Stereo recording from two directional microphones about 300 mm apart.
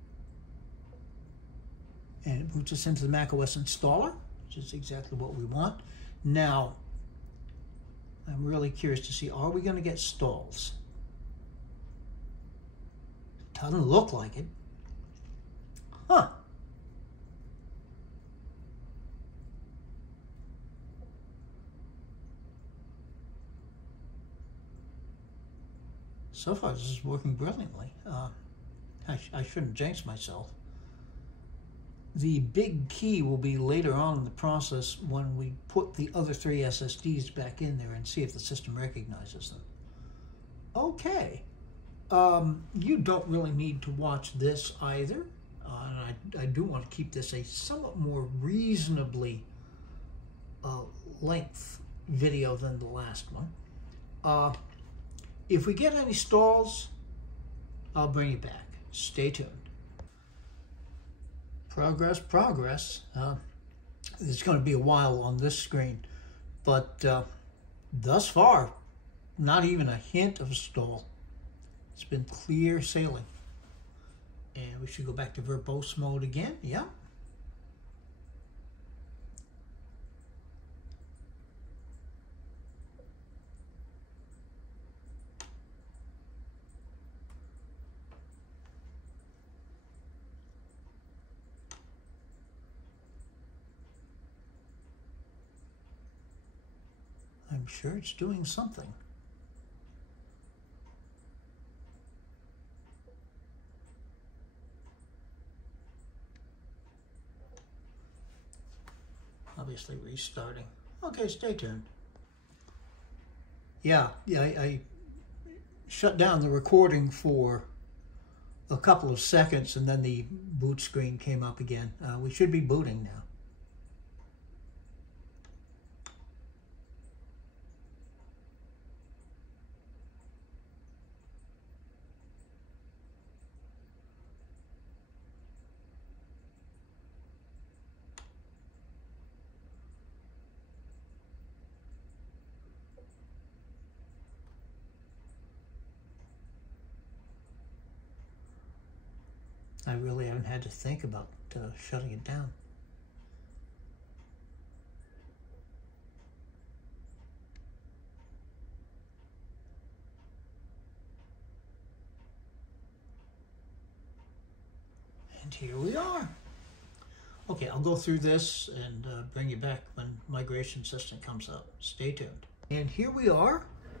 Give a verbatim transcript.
And it boots us into the macOS installer, which is exactly what we want. Now, I'm really curious to see, are we going to get stalls? Doesn't look like it. Huh. So far, this is working brilliantly. Uh, I, sh I shouldn't jinx myself. The big key will be later on in the process when we put the other three S S Ds back in there and see if the system recognizes them. Okay. Um, you don't really need to watch this either. Uh, and I, I do want to keep this a somewhat more reasonably uh, length video than the last one. Uh, if we get any stalls, I'll bring you back. Stay tuned. Progress, progress. Uh, it's going to be a while on this screen, but uh, thus far, not even a hint of a stall. It's been clear sailing. And we should go back to verbose mode again. Yeah. I'm sure it's doing something. Obviously restarting. Okay, stay tuned. Yeah, yeah, I, I shut down the recording for a couple of seconds and then the boot screen came up again. Uh, we should be booting now. I really haven't had to think about uh, shutting it down. And here we are. Okay, I'll go through this and uh, bring you back when Migration Assistant comes up. Stay tuned. And here we are.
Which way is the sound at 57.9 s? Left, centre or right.
Left.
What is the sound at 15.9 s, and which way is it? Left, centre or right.
Babbling, left.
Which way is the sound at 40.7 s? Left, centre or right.
Left.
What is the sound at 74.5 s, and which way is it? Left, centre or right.
Speech, left.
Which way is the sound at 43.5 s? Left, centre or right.
Left.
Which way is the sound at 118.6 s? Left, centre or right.
Left.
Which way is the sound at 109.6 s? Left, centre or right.
Centre.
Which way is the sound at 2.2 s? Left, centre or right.
Left.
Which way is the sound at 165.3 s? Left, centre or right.
Left.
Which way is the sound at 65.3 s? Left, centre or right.
Left.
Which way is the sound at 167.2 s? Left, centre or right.
Left.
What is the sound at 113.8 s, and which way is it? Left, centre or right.
Speech, left.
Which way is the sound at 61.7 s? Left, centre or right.
Left.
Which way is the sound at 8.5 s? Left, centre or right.
Left.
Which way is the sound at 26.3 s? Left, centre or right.
Left.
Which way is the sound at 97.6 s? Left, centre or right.
Left.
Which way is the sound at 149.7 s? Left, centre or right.
Left.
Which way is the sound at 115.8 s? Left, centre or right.
Left.